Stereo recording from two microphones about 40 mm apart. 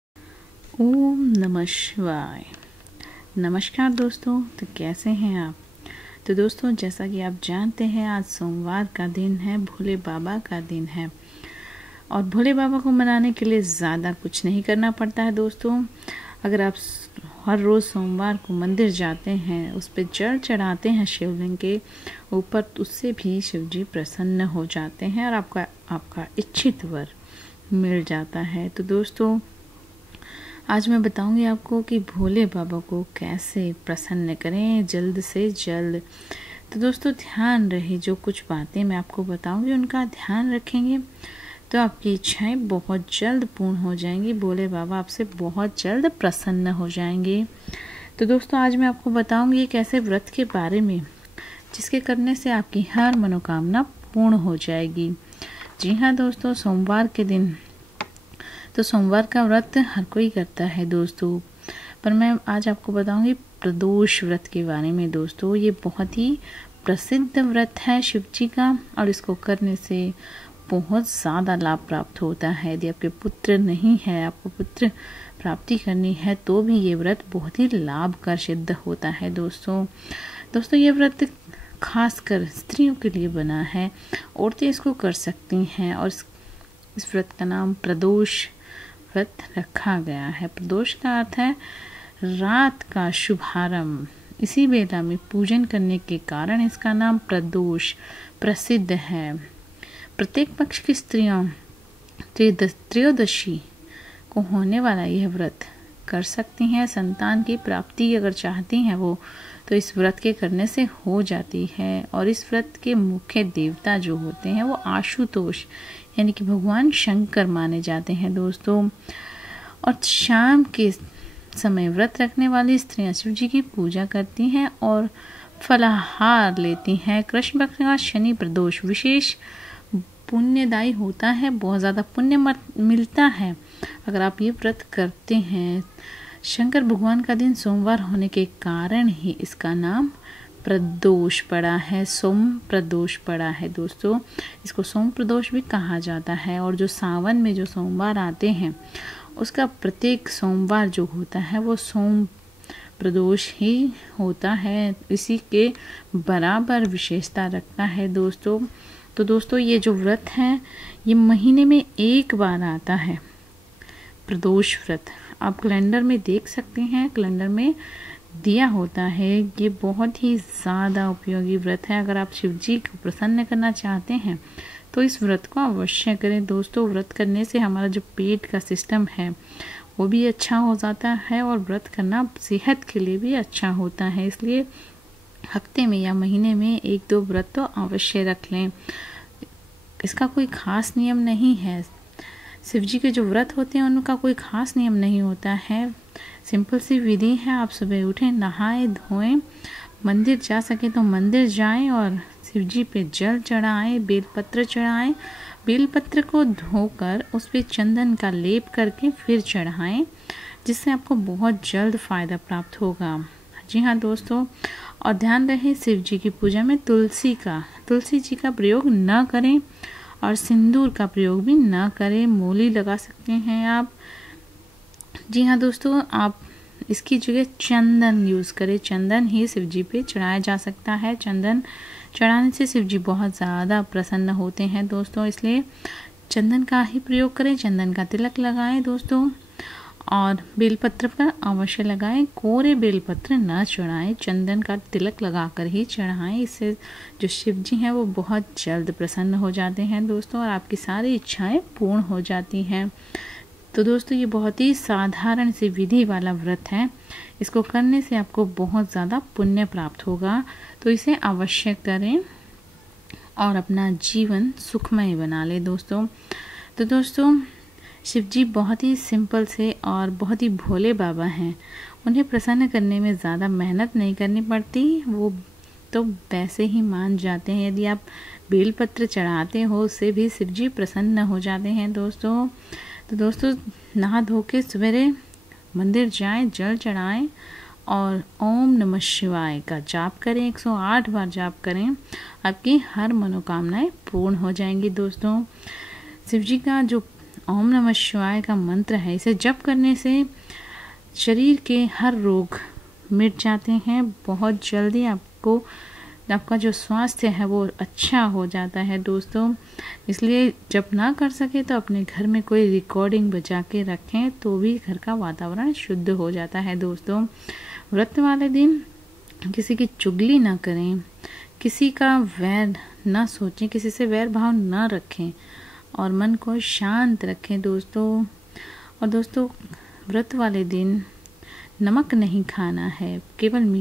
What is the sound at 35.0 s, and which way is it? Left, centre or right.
Speech, centre.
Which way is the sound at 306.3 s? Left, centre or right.
Right.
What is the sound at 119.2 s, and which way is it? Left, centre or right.
Speech, centre.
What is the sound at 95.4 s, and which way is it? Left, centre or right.
Speech, centre.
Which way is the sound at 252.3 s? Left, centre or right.
Centre.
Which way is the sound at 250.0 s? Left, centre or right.
Centre.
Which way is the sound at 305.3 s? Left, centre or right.
Centre.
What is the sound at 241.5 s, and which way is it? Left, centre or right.
Speech, right.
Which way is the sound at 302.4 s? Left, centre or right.
Right.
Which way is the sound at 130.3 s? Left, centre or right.
Centre.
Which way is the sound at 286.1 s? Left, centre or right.
Centre.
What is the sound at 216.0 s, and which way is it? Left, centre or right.
Speech, centre.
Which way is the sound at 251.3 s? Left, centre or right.
Centre.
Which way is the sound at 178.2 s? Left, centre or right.
Right.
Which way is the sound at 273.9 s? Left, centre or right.
Centre.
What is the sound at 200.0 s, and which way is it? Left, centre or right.
Speech, centre.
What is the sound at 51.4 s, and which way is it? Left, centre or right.
A woman's voice, centre.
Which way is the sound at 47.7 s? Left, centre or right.
Centre.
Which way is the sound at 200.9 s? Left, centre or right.
Right.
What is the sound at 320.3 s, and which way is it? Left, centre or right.
Speech, centre.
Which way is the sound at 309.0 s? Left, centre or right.
Centre.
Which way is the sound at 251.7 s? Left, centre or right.
Left.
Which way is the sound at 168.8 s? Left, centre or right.
Right.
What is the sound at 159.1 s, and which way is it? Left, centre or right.
Speech, right.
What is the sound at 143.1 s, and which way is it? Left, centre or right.
Speech, centre.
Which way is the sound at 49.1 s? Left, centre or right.
Centre.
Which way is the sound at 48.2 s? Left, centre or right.
Left.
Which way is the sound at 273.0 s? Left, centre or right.
Right.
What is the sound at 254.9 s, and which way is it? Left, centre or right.
A woman's voice, right.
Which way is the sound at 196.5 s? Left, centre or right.
Right.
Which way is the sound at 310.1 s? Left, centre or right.
Centre.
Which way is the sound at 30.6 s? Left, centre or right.
Centre.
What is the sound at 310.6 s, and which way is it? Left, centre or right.
Speech, centre.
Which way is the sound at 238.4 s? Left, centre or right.
Centre.